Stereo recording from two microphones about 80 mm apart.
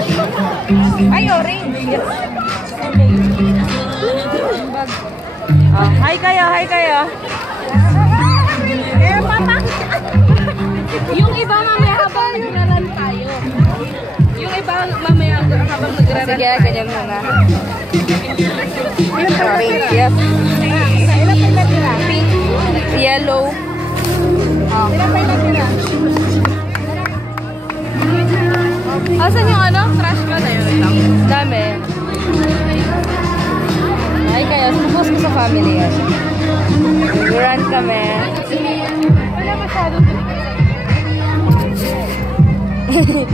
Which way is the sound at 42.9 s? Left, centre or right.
Right.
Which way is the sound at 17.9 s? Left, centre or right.
Centre.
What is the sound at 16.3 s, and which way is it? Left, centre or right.
Speech, right.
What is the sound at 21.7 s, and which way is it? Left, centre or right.
Music, centre.